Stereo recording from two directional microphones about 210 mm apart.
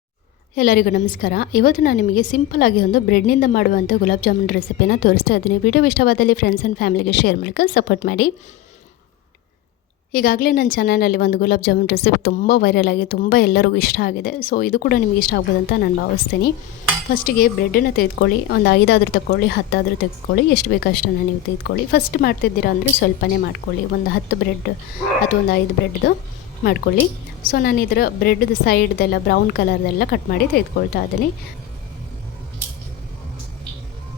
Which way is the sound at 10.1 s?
45° left (ahead or behind).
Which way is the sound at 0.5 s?
45° left (ahead or behind).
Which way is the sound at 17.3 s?
45° left (ahead or behind).